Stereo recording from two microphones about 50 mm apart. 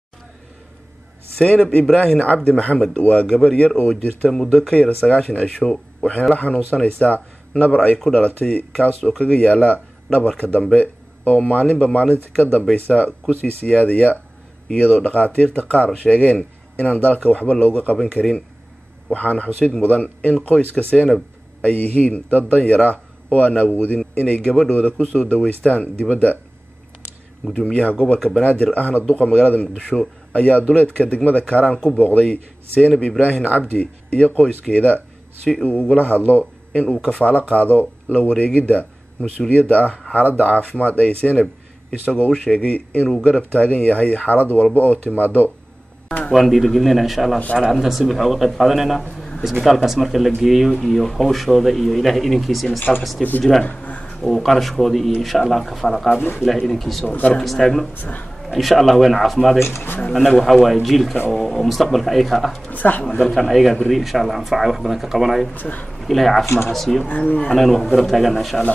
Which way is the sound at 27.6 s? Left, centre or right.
Left.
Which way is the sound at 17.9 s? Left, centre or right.
Centre.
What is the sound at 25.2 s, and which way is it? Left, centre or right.
A man's voice, left.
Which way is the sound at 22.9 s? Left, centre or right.
Left.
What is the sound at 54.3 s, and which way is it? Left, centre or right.
A man's voice, centre.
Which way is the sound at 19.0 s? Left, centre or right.
Left.